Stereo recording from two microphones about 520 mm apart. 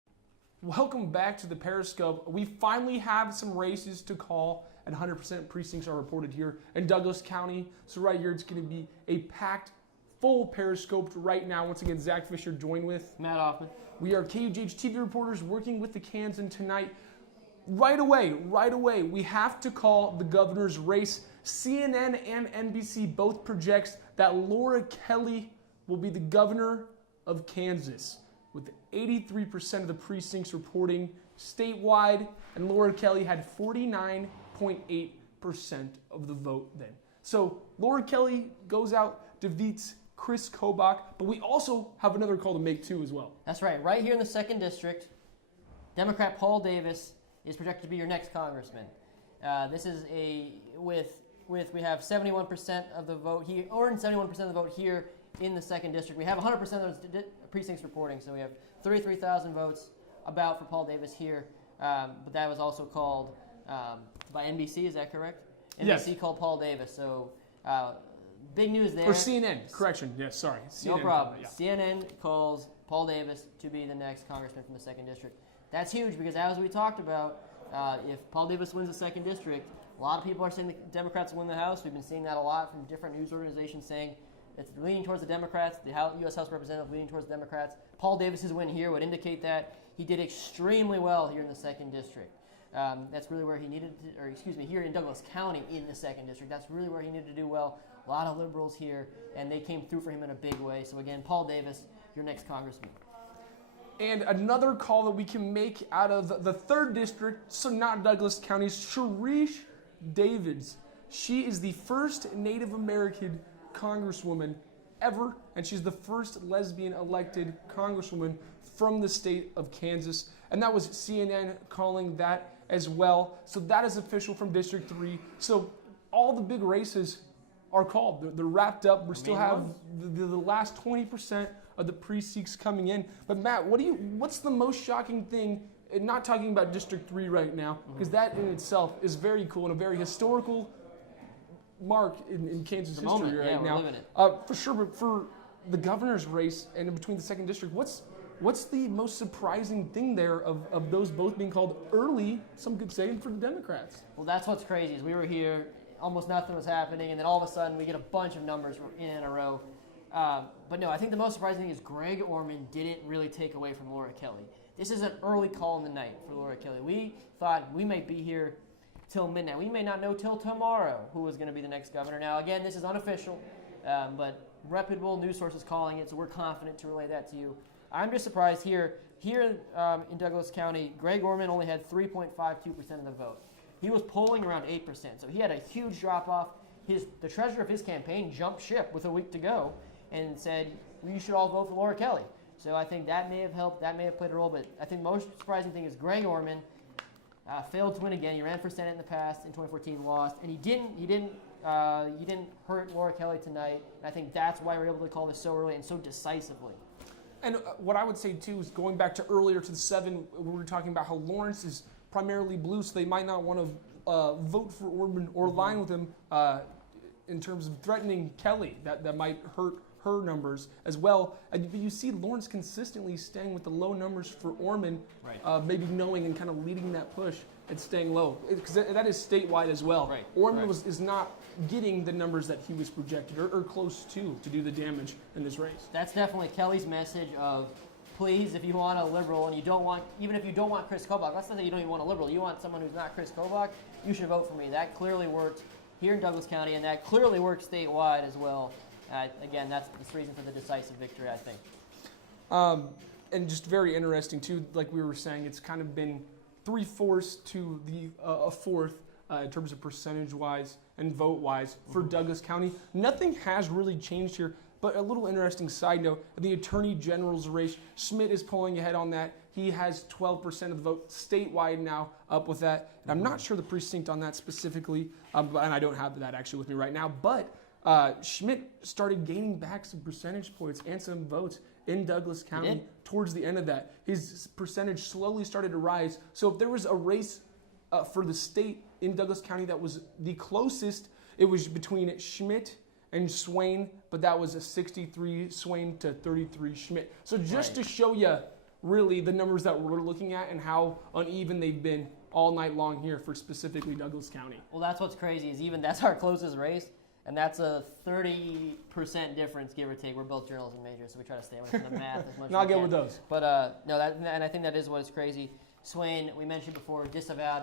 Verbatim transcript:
Welcome back to the Periscope. We finally have some races to call, and one hundred percent precincts are reported here in Douglas County. So right here, it's going to be a packed, full Periscope right now. Once again, Zach Fisher joined with Matt Hoffman. We are K U G H T V reporters working with the Kansan tonight. Right away, right away, we have to call the governor's race. C N N and N B C both projects that Laura Kelly will be the governor of Kansas, with eighty-three percent of the precincts reporting statewide, and Laura Kelly had forty-nine point eight percent of the vote then. So Laura Kelly goes out, defeats Chris Kobach, but we also have another call to make too as well. That's right. Right here in the second district, Democrat Paul Davis is projected to be your next congressman. Uh, this is a, with, with we have seventy-one percent of the vote. He earned seventy-one percent of the vote here in the second district. We have one hundred percent of those precincts reporting, so we have thirty-three thousand votes about for Paul Davis here, um, but that was also called um, by N B C, is that correct? N B C yes. Called Paul Davis, so uh, big news there. Or C N N, correction, yes, sorry. C N N no problem. Called, yeah. C N N calls Paul Davis to be the next congressman from the second district. That's huge because as we talked about, uh, if Paul Davis wins the second district, a lot of people are saying the Democrats will win the House. We've been seeing that a lot from different news organizations saying it's leaning towards the Democrats, the U S House Representative leaning towards the Democrats. Paul Davis's win here would indicate that he did extremely well here in the second district. Um, that's really where he needed to, or excuse me, here in Douglas County in the second district. That's really where he needed to do well. A lot of liberals here, and they came through for him in a big way. So again, Paul Davis, your next congressman. And another call that we can make out of the third district, so not Douglas County, Sharice Davids. She is the first Native American congresswoman ever, and she's the first lesbian elected congresswoman from the state of Kansas. And that was C N N calling that as well. So that is official from District three. So all the big races are called. They're, they're wrapped up. We still have the, the last twenty percent of the precincts coming in. But Matt, what do you? What's the most shocking thing? Not talking about District three right now, because that in itself is very cool and a very historical mark in, in Kansas history moment. right yeah, now. We're living it. Uh, for sure, but for the governor's race and in between the second district, what's what's the most surprising thing there of, of those both being called early, some could say, for the Democrats? Well, that's what's crazy is we were here, almost nothing was happening, and then all of a sudden we get a bunch of numbers in, in a row. Um, but no, I think the most surprising thing is Greg Orman didn't really take away from Laura Kelly. This is an early call in the night for Laura Kelly. We thought we might be here till midnight. We may not know till tomorrow who was going to be the next governor. Now, again, this is unofficial, um, but reputable news sources calling it, so we're confident to relay that to you. I'm just surprised here. Here um, in Douglas County, Greg Orman only had three point five two percent of the vote. He was polling around eight percent, so he had a huge drop-off. His, the treasurer of his campaign jumped ship with a week to go and said, well, you should all vote for Laura Kelly. So I think that may have helped, that may have played a role, but I think the most surprising thing is Greg Orman uh, failed to win again. He ran for Senate in the past, in twenty fourteen, lost, and he didn't, he didn't, uh, he didn't hurt Laura Kelly tonight. And I think that's why we're able to call this so early and so decisively. And uh, what I would say, too, is going back to earlier to the seven, we were talking about how Lawrence is primarily blue, so they might not want to uh, vote for Orman or mm-hmm. line with him uh, in terms of threatening Kelly. That, that might hurt her numbers as well. Uh, but you see Lawrence consistently staying with the low numbers for Orman, right. uh, maybe knowing and kind of leading that push and staying low. Because that, that is statewide as well. Right. Orman right. was is not getting the numbers that he was projected or, or close to to do the damage in this race. That's definitely Kelly's message of, please, if you want a liberal and you don't want, even if you don't want Chris Kobach, let's not say you don't even want a liberal, you want someone who's not Chris Kobach, you should vote for me. That clearly worked here in Douglas County, and that clearly works statewide as well. Uh, again, that's the reason for the decisive victory, I think. Um, and just very interesting, too, like we were saying, it's kind of been three-fourths to the uh, a fourth uh, in terms of percentage-wise and vote-wise for mm-hmm. Douglas County. Nothing has really changed here, but a little interesting side note, the Attorney General's race, Schmidt is pulling ahead on that. He has twelve percent of the vote statewide now up with that. And I'm not sure the precinct on that specifically, um, and I don't have that actually with me right now, but Uh, Schmidt started gaining back some percentage points and some votes in Douglas County towards the end of that. His percentage slowly started to rise. So if there was a race uh, for the state in Douglas County that was the closest, it was between Schmidt and Swain, but that was a sixty-three Swain to thirty-three Schmidt. So just right. to show you really the numbers that we're looking at and how uneven they've been all night long here for specifically Douglas County. Well, that's what's crazy is even that's our closest race. And that's a thirty percent difference, give or take. We're both journalism majors, so we try to stay away from the math as much as we can. Not good with those. But, uh, no, that, and I think that is what is crazy. Swain, we mentioned before, disavowed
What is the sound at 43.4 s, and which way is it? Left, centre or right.
Speech, left.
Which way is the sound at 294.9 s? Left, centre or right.
Right.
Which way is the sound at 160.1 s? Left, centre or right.
Left.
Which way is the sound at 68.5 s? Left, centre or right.
Left.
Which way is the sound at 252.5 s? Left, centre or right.
Right.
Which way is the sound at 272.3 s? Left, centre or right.
Right.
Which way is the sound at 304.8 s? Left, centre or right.
Left.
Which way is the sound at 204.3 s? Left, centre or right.
Left.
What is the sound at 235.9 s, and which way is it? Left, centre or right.
Speech, left.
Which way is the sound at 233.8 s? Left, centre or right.
Right.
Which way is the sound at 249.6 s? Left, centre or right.
Left.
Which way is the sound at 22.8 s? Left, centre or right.
Right.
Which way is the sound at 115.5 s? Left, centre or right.
Right.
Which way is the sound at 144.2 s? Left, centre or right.
Right.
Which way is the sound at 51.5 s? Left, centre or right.
Left.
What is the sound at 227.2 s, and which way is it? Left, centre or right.
A man's voice, right.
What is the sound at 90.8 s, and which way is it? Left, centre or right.
Speech, left.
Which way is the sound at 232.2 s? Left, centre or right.
Right.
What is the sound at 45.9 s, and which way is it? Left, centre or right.
Speech, left.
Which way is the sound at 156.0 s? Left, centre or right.
Left.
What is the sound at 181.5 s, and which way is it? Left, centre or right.
Speech, left.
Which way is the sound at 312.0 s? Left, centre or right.
Left.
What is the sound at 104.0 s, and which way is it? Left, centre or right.
Speech, right.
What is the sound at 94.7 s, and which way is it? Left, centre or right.
Speech, left.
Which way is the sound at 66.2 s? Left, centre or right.
Left.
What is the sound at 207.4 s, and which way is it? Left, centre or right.
A man's voice, right.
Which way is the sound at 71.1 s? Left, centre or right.
Left.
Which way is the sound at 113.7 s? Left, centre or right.
Right.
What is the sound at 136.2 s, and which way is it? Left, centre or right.
Speech, right.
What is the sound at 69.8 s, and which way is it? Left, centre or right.
Speech, right.